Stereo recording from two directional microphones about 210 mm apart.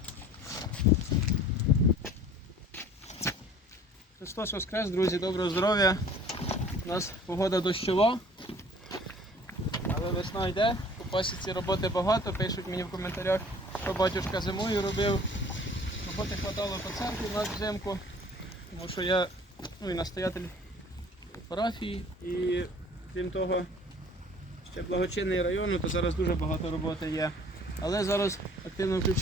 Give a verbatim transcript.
Христос Воскрес, друзі, доброго здоров'я. У нас погода дощова, але весна йде, по пасіці роботи багато, пишуть мені в коментарях, що батюшка зимою робив. Роботи хватало по церкві в нас взимку, тому що я ну, і настоятель парафії, і крім того, ще благочинний район, то зараз дуже багато роботи є. Але зараз активно включаю.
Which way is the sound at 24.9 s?
55° left (ahead or behind).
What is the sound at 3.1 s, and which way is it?
Vehicle, 35° left (ahead or behind).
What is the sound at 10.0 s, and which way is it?
Speech, 20° left (ahead or behind).